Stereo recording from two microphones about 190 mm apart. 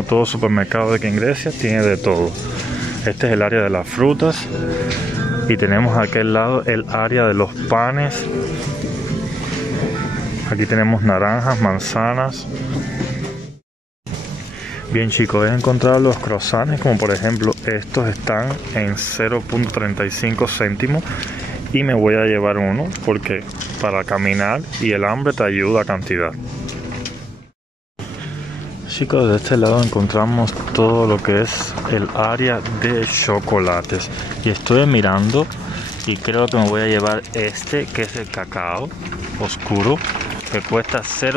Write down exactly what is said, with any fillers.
Todo supermercado aquí en Grecia tiene de todo. Este es el área de las frutas. Y tenemos a aquel lado el área de los panes. Aquí tenemos naranjas, manzanas. Bien chicos, he encontrado los croissants, como por ejemplo estos están en cero punto treinta y cinco céntimos. Y me voy a llevar uno porque para caminar y el hambre te ayuda a cantidad. Chicos, de este lado encontramos todo lo que es el área de chocolates. Y estoy mirando y creo que me voy a llevar este que es el cacao oscuro, que cuesta cero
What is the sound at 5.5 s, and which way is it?
Speech, 15° left (ahead or behind).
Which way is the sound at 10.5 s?
15° left (ahead or behind).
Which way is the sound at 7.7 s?
10° left (ahead or behind).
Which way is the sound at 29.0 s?
25° left (ahead or behind).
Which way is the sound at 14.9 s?
10° left (ahead or behind).